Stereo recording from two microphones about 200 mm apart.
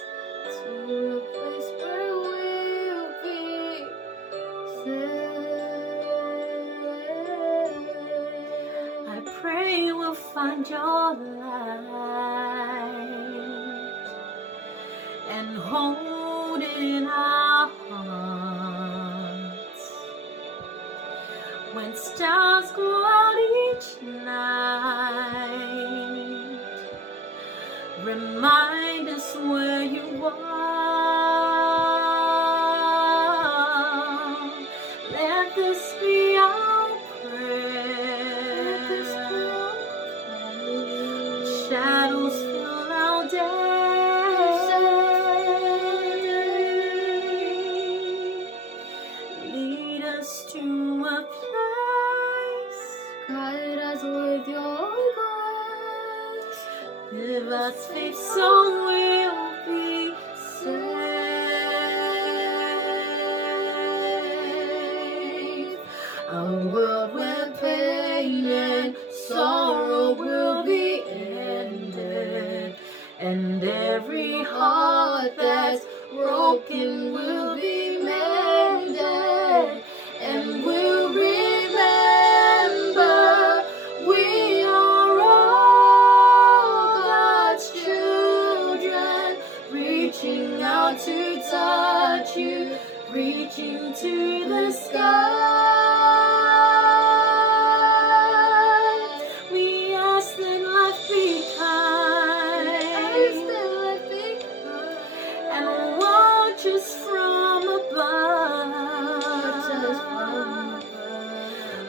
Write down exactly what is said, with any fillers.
to a place where we'll be safe. I pray we'll find your light and hold in our hearts when stars go out each night. Remind us where you are. Let this be our prayer. Let this be our prayer. When shadows fill our day, lead us to a place. Guide us with your grace. Give us faith so we'll be safe. A world where pain and sorrow will be ended, and every heart that's broken will be mended, and we'll remember we are all God's children, reaching out to touch you, reaching to the sky. We ask that life be kind, and watch us from above.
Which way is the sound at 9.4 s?
15° right (ahead or behind).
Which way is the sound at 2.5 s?
20° left (ahead or behind).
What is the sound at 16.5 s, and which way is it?
Music, 10° right (ahead or behind).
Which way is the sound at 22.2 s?
10° right (ahead or behind).